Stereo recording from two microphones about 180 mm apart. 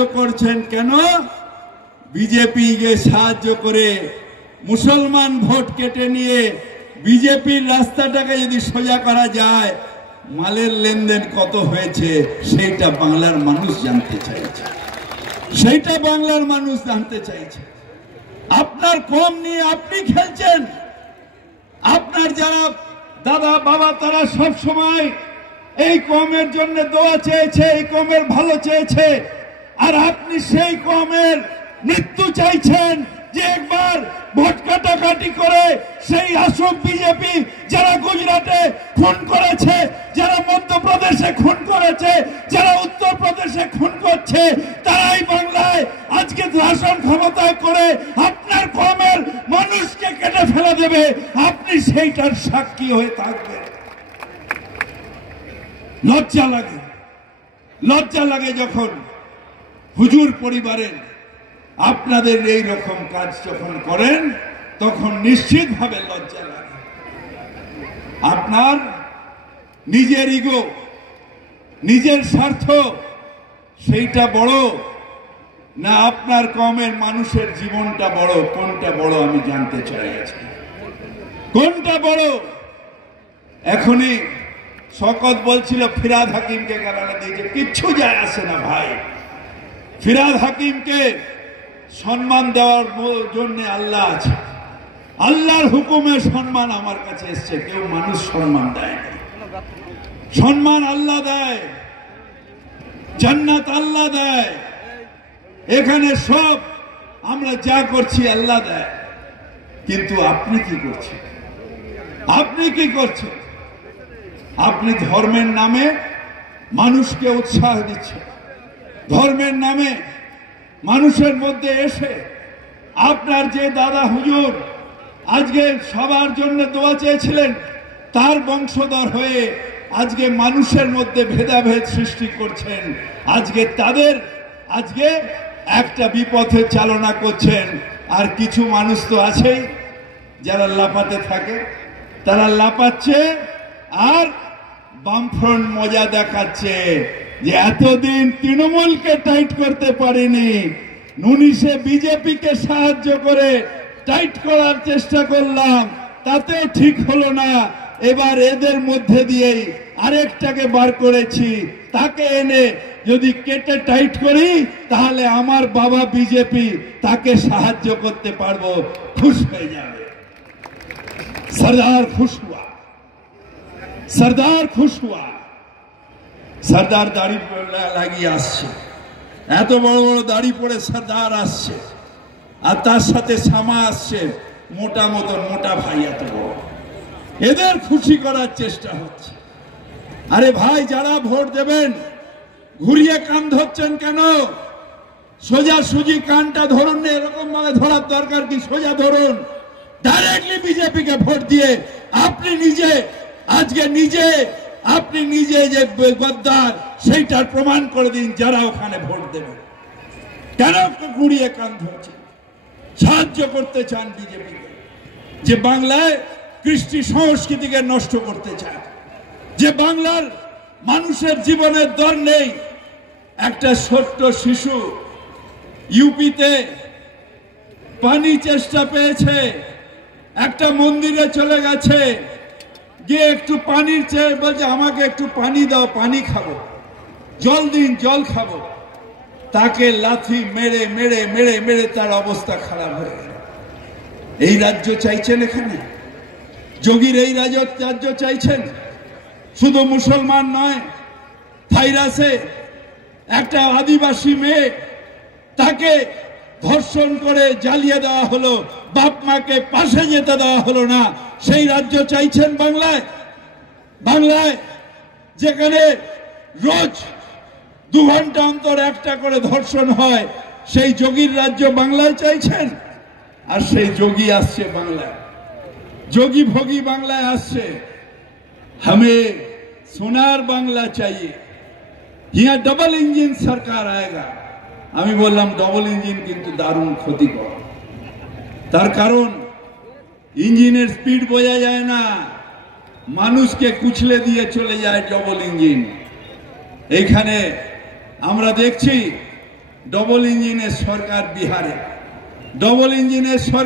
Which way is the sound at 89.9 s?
45° right (ahead or behind).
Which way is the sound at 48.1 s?
50° right (ahead or behind).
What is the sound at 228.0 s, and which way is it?
A man's voice, 55° right (ahead or behind).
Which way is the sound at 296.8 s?
65° right (ahead or behind).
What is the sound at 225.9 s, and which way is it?
A man's voice, 55° right (ahead or behind).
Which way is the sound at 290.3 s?
55° right (ahead or behind).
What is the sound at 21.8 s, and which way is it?
A man's voice, 50° right (ahead or behind).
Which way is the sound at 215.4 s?
55° right (ahead or behind).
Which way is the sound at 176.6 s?
50° right (ahead or behind).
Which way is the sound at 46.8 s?
45° right (ahead or behind).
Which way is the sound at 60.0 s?
45° right (ahead or behind).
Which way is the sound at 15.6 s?
50° right (ahead or behind).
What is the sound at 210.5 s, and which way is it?
A man's voice, 50° right (ahead or behind).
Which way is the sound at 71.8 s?
45° right (ahead or behind).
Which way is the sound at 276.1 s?
55° right (ahead or behind).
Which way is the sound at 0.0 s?
50° right (ahead or behind).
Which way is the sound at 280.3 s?
55° right (ahead or behind).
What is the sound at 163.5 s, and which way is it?
A man's voice, 50° right (ahead or behind).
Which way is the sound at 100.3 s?
45° right (ahead or behind).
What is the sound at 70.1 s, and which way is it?
A man's voice, 45° right (ahead or behind).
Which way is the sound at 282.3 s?
60° right (ahead or behind).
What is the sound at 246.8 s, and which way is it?
A man's voice, 65° right (ahead or behind).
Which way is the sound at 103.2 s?
45° right (ahead or behind).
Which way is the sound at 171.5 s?
50° right (ahead or behind).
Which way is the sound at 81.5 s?
45° right (ahead or behind).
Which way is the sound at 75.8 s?
45° right (ahead or behind).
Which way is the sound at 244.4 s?
65° right (ahead or behind).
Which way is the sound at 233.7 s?
60° right (ahead or behind).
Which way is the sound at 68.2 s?
45° right (ahead or behind).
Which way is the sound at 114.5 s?
45° right (ahead or behind).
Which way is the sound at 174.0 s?
50° right (ahead or behind).